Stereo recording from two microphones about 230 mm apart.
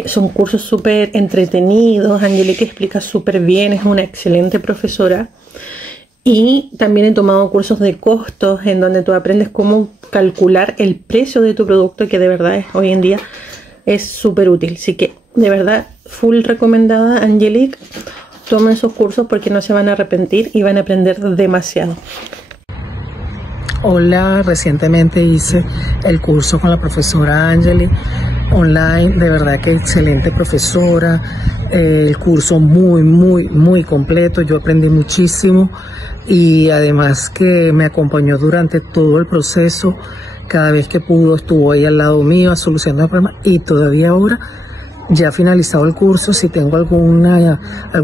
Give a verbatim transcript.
Son cursos súper entretenidos, Angelique explica súper bien, es una excelente profesora. Y también he tomado cursos de costos en donde tú aprendes cómo calcular el precio de tu producto, que de verdad es, hoy en día es súper útil. Así que de verdad full recomendada, Angelique. Tomen sus cursos porque no se van a arrepentir y van a aprender demasiado. Hola, recientemente hice el curso con la profesora Angelique online, de verdad que excelente profesora, eh, el curso muy, muy, muy completo, yo aprendí muchísimo y además que me acompañó durante todo el proceso, cada vez que pudo estuvo ahí al lado mío solucionando el problema y todavía ahora ya ha finalizado el curso, si tengo alguna...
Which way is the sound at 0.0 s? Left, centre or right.
Centre.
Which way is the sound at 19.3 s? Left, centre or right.
Centre.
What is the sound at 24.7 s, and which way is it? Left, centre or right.
Speech, centre.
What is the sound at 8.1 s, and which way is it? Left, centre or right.
Speech, centre.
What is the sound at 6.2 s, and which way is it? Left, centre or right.
A woman's voice, centre.